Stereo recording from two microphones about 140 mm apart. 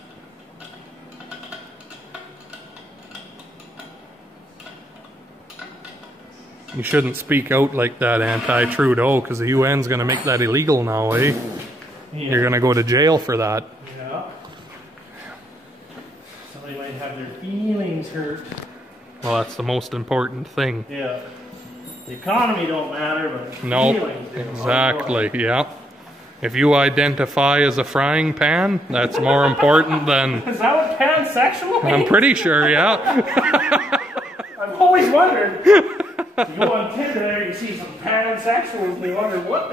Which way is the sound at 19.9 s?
5° right (ahead or behind).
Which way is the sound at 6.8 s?
15° right (ahead or behind).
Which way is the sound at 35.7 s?
10° right (ahead or behind).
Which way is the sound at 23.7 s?
10° right (ahead or behind).